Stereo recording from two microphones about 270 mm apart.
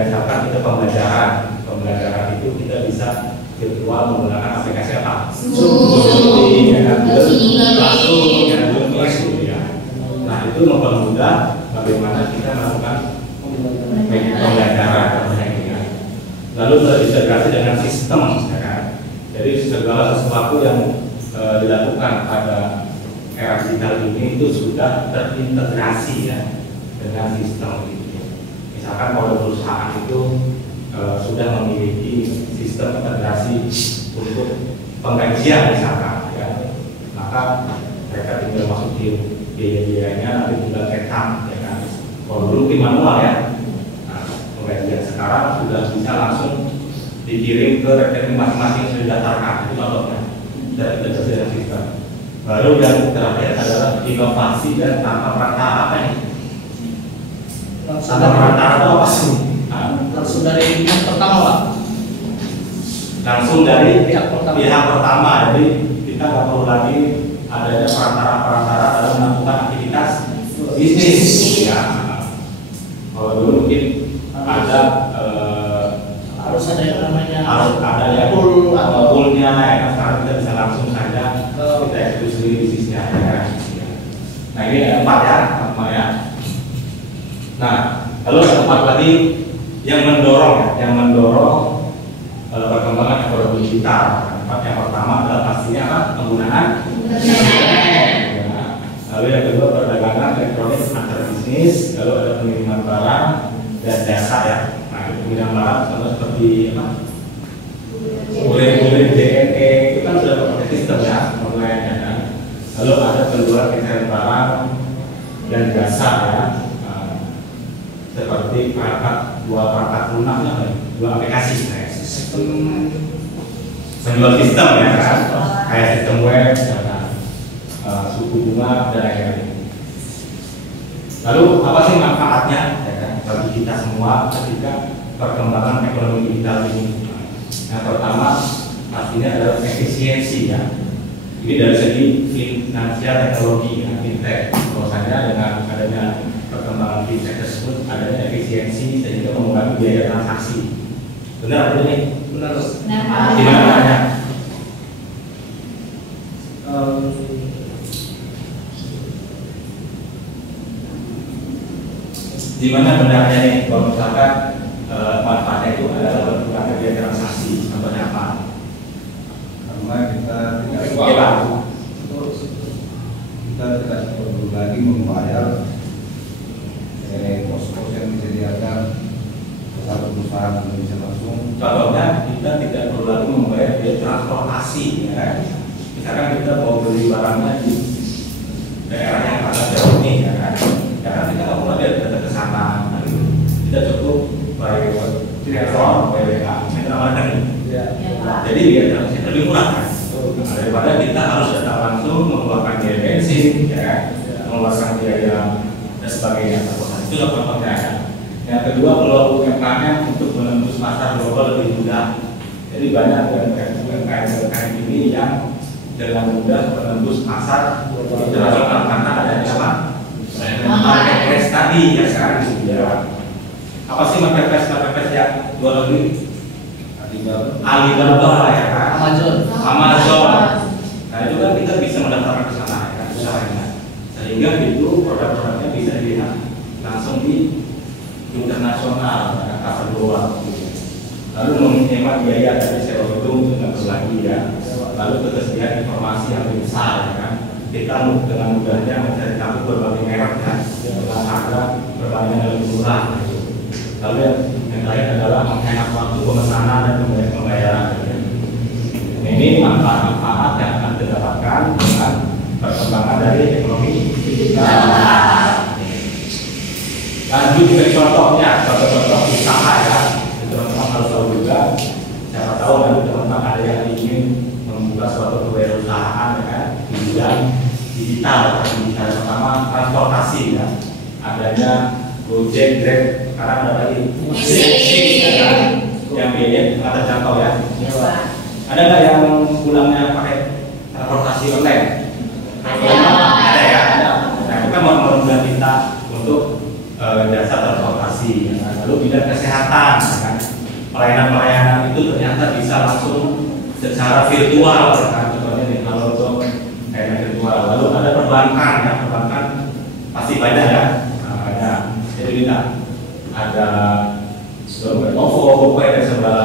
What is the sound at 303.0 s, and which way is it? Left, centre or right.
Speech, left.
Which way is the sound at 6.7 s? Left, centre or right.
Centre.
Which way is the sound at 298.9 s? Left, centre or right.
Centre.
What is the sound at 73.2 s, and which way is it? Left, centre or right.
Mantra, left.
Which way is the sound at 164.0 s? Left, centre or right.
Centre.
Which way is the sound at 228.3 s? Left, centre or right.
Centre.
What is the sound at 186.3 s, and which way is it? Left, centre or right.
A man's voice, centre.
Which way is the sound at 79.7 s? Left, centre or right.
Centre.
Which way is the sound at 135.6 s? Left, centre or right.
Centre.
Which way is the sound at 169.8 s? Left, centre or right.
Centre.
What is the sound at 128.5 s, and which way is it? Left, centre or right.
A man's voice, left.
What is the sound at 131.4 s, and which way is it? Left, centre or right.
A man's voice, left.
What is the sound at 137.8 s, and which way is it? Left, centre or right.
A man's voice, centre.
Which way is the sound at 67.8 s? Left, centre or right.
Centre.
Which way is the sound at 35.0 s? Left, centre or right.
Centre.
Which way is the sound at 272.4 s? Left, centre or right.
Left.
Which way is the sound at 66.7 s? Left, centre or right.
Centre.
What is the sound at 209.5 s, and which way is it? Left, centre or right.
Speech, centre.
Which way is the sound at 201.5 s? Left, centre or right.
Centre.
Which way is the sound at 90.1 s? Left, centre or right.
Centre.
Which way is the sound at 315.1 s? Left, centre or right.
Left.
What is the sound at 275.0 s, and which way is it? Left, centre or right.
A man's voice, left.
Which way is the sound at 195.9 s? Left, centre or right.
Left.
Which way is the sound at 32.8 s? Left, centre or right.
Centre.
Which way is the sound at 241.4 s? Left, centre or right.
Centre.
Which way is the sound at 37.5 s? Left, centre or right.
Centre.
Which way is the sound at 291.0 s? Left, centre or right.
Centre.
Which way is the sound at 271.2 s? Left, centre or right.
Centre.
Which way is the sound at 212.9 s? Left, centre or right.
Centre.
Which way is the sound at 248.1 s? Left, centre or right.
Left.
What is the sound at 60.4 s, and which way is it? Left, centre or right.
Speech, centre.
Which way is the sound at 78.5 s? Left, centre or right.
Left.